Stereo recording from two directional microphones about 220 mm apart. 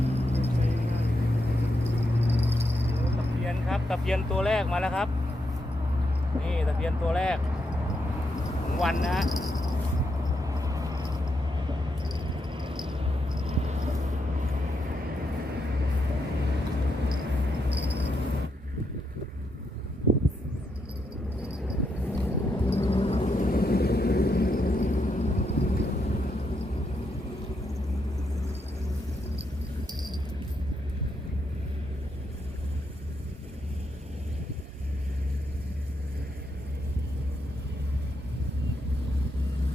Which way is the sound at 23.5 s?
45° left (ahead or behind).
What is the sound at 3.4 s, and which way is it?
Speech, centre (ahead or behind).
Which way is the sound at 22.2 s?
10° left (ahead or behind).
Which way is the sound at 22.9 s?
25° left (ahead or behind).